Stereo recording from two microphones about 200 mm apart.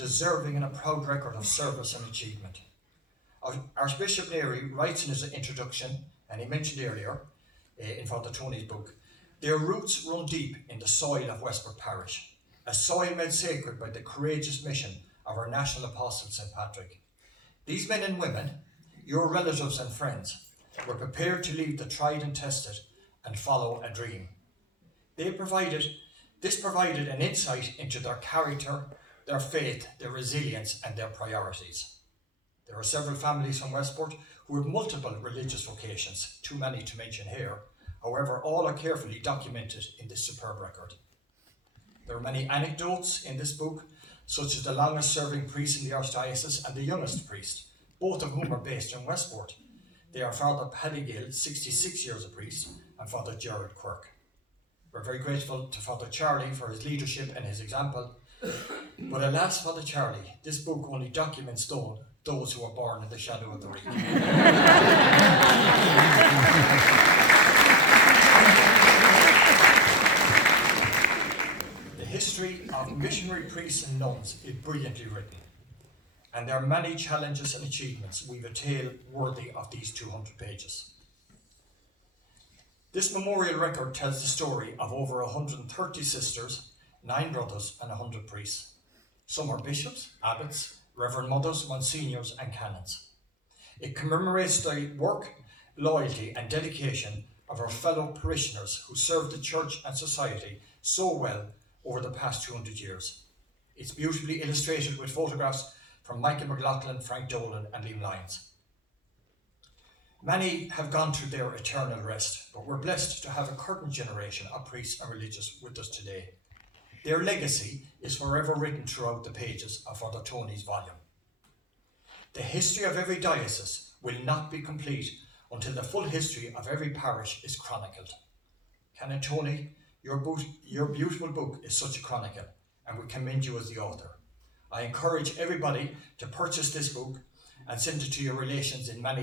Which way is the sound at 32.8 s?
40° left (ahead or behind).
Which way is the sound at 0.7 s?
40° left (ahead or behind).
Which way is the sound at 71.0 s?
45° right (ahead or behind).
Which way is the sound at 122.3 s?
40° left (ahead or behind).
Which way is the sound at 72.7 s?
15° right (ahead or behind).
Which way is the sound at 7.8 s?
40° left (ahead or behind).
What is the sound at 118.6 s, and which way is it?
Speech, 40° left (ahead or behind).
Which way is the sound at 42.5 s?
40° left (ahead or behind).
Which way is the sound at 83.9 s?
40° left (ahead or behind).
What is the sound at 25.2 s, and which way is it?
Speech, 40° left (ahead or behind).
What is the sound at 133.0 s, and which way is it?
Speech, 40° left (ahead or behind).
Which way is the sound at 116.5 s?
40° left (ahead or behind).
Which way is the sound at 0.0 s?
40° left (ahead or behind).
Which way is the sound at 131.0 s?
40° left (ahead or behind).